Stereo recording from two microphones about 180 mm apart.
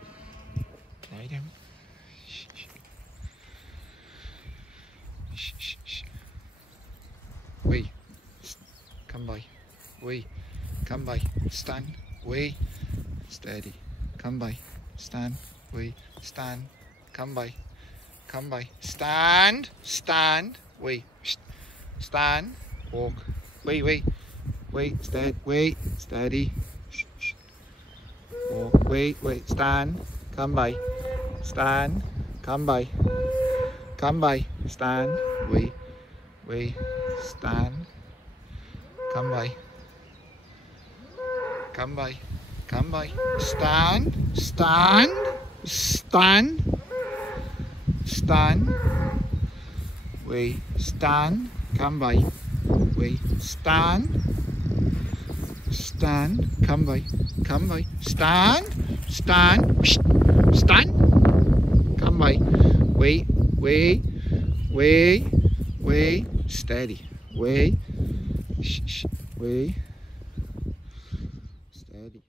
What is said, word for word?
来一点。嘘嘘嘘嘘嘘。喂 ，come by. 喂 ，come by. Stand. 喂 ，steady. Come by. Stand. 喂 ，stand. Come by. Come by. Stand. Stand. 喂 ，stand. Walk. Wait, wait. Wait, steady. Wait, steady. Walk. Wait, wait. Stand. Come by. Stand. Come by. Come by. Stand. Wait. Wait. Stand. Come by. Come by. Come by. Stand. Stand. Stand. Stand. Wait. Stand. Come by. Wait. Stand. Stand. Come by. Come by. Stand. Stand. Stand. Come by. Wait. Wait. Wait. Wait. Steady. Wait. Shh. Shh. Wait. Steady.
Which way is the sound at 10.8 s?
Centre (ahead or behind).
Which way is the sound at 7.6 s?
15° left (ahead or behind).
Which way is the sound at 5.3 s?
Centre (ahead or behind).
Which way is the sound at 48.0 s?
Centre (ahead or behind).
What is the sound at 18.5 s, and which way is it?
Speech, centre (ahead or behind).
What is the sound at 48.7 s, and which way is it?
Speech, 10° left (ahead or behind).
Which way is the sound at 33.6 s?
Centre (ahead or behind).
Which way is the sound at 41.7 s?
Centre (ahead or behind).